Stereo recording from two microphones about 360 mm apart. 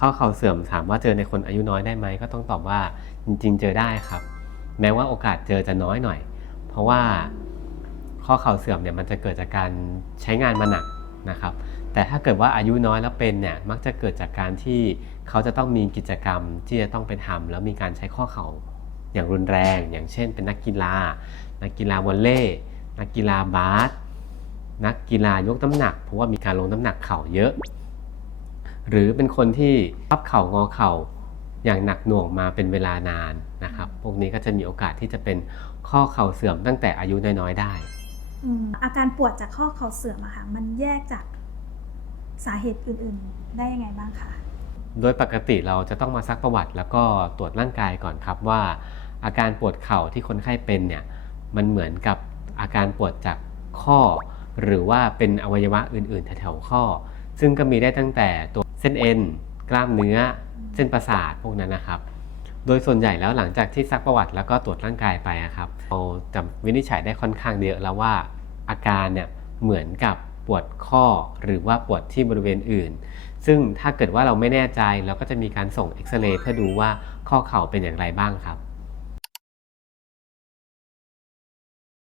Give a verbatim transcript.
ข้อเข่าเสื่อมถามว่าเจอในคนอายุน้อยได้ไหมก็ต้องตอบว่าจริงๆเจอได้ครับแม้ว่าโอกาสเจอจะน้อยหน่อยเพราะว่าข้อเข่าเสื่อมเนี่ยมันจะเกิดจากการใช้งานมาหนักนะครับแต่ถ้าเกิดว่าอายุน้อยแล้วเป็นเนี่ยมักจะเกิดจากการที่เขาจะต้องมีกิจกรรมที่จะต้องไปทำแล้วมีการใช้ข้อเข่าอย่างรุนแรงอย่างเช่นเป็นนักกีฬานักกีฬาวอลเลย์นักกีฬาบาสนักกีฬายกน้ำหนักเพราะว่ามีการลงน้ำหนักเข่าเยอะหรือเป็นคนที่พับเข่างอเข่าอย่างหนักหน่วงมาเป็นเวลานานนะครับพวกนี้ก็จะมีโอกาสที่จะเป็นข้อเข่าเสื่อมตั้งแต่อายุน้อยๆได้อาการปวดจากข้อเข่าเสื่อมอะค่ะมันแยกจากสาเหตุอื่นๆได้ยังไงบ้างคะโดยปกติเราจะต้องมาซักประวัติแล้วก็ตรวจร่างกายก่อนครับว่าอาการปวดเข่าที่คนไข้เป็นเนี่ยมันเหมือนกับอาการปวดจากข้อหรือว่าเป็นอวัยวะอื่นๆแถวๆข้อซึ่งก็มีได้ตั้งแต่ตัวเส้นเอ็นกล้ามเนื้อเส้นประสาทพวกนั้นนะครับโดยส่วนใหญ่แล้วหลังจากที่ซักประวัติแล้วก็ตรวจร่างกายไปครับเราจะวินิจฉัยได้ค่อนข้างเยอะแล้วว่าอาการเนี่ยเหมือนกับปวดข้อหรือว่าปวดที่บริเวณอื่นซึ่งถ้าเกิดว่าเราไม่แน่ใจเราก็จะมีการส่งเอ็กซเรย์เพื่อดูว่าข้อเข่าเป็นอย่างไรบ้างครับ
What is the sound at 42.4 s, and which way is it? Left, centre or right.
A woman's voice, right.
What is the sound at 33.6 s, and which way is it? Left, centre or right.
Speech, left.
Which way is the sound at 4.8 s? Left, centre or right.
Left.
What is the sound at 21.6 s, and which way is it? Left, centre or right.
Speech, left.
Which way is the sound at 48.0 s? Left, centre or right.
Centre.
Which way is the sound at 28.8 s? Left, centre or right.
Left.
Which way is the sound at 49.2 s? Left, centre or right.
Centre.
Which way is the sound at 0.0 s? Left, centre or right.
Left.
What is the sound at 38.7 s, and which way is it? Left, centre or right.
A woman's voice, right.